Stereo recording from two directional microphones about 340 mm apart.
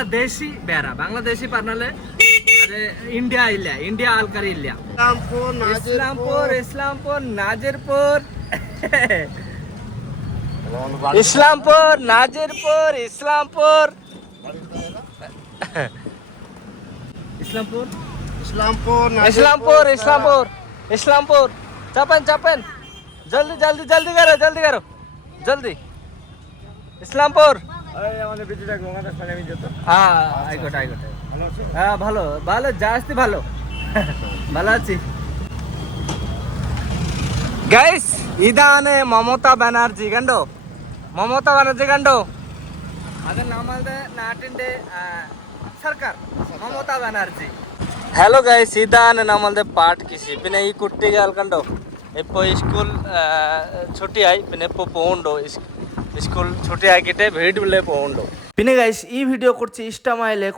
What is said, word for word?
ദേശി ಬೇರೆ ಬಾಂಗ್ಲಾದೇಶಿ പറഞ്ഞാല് അത് ഇന്ത്യ ഇല്ല ഇന്ത്യ ആൾക്കാരില്ല ഇസ്ലാംപൂർ ഇസ്ലാംപൂർ നാജിർപൂർ ഇസ്ലാംപൂർ നാജിർപൂർ ഇസ്ലാംപൂർ ഇസ്ലാംപൂർ ഇസ്ലാംപൂർ ഇസ്ലാംപൂർ ഇസ്ലാംപൂർ ഇസ്ലാംപൂർ ചപ്പൻ ചപ്പൻ जल्दी जल्दी जल्दी करो जल्दी करो जल्दी इस्लामपुर ভালো ভালো জাস্তি ভালো ভালো আছি গাইস ഇതാണ് മമതാ ബാനർജി കണ്ടോ മമതാ ബാനർജി കണ്ടോ അത് നമ്മുടെ നാട്ടിന്റെ സർക്കാർ മമതാ ബാനർജി ഹലോ ഗൈസ് ഇതാണ് നമ്മുടെ പാട്ട് കൃഷി പിന്നെ ഈ കുട്ടികൾ കണ്ടോ ഇപ്പോൾ സ്കൂൾ ഛുട്ടിയായി പിന്നെ ഇപ്പോൾ പോകുന്നുണ്ടോ സ്കൂൾ ഛുട്ടിയാക്കിയിട്ട് വീട്ടിലെ പോകുന്നുണ്ടോ പിന്നെ ഗൈസ് ഈ വീഡിയോ കുറച്ച് ഇഷ്ടമായാലേ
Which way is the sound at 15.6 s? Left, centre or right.
Centre.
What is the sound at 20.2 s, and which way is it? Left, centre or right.
Vehicle, centre.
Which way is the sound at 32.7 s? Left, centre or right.
Centre.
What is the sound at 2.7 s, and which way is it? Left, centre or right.
Speech, right.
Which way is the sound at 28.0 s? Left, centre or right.
Centre.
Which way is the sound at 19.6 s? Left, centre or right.
Centre.